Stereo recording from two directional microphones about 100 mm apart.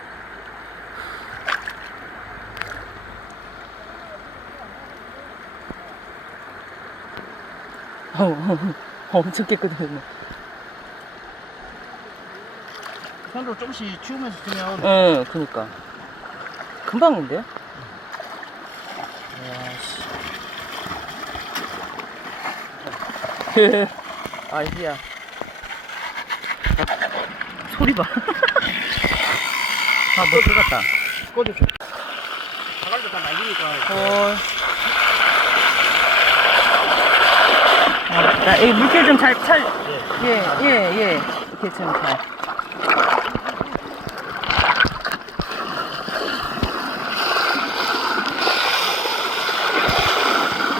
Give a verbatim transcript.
어, 어, 어, 엄청 깨끗해졌네. 손으로 조금씩 치우면서 쓰면. 응, 그니까. 금방인데요? 야, 씨. 아이야. 소리 봐. 아, 뭐 들어갔다. 꺼졌어. 자갈도 다 날리니까. 어. 아, 이 물길 좀 잘, 잘. 예, 예, 예. 예. 이렇게 좀 잘.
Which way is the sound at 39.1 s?
10° left (ahead or behind).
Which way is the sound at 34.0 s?
40° left (ahead or behind).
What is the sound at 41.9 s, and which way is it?
Speech, 50° left (ahead or behind).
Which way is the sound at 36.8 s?
65° left (ahead or behind).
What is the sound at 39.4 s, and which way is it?
Speech, 25° left (ahead or behind).